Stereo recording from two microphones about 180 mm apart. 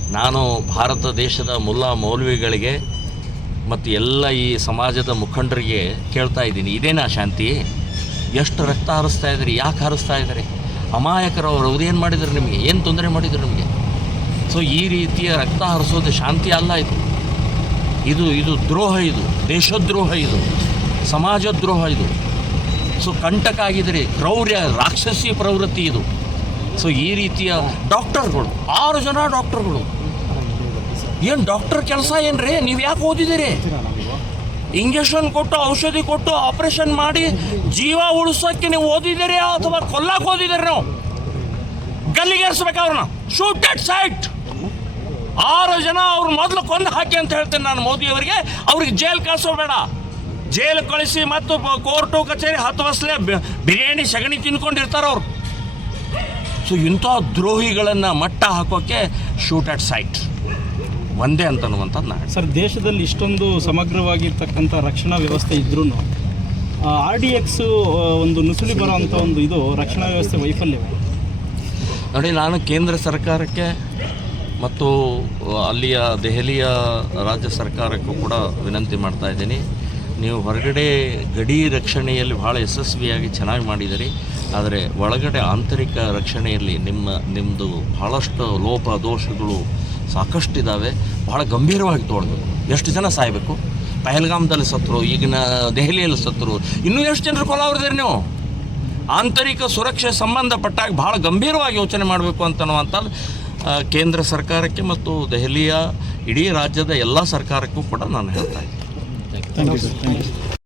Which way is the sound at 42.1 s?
Centre (ahead or behind).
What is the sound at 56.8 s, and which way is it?
A man's voice, centre (ahead or behind).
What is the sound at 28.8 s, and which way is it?
Speech, centre (ahead or behind).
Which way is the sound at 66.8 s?
40° right (ahead or behind).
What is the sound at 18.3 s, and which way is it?
Speech, centre (ahead or behind).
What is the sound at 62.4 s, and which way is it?
Speech, 50° right (ahead or behind).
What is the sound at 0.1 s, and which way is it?
Speech, centre (ahead or behind).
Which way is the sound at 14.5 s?
Centre (ahead or behind).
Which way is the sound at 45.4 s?
Centre (ahead or behind).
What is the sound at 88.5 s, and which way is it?
A man's voice, centre (ahead or behind).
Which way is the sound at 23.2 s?
Centre (ahead or behind).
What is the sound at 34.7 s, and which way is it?
Speech, 5° right (ahead or behind).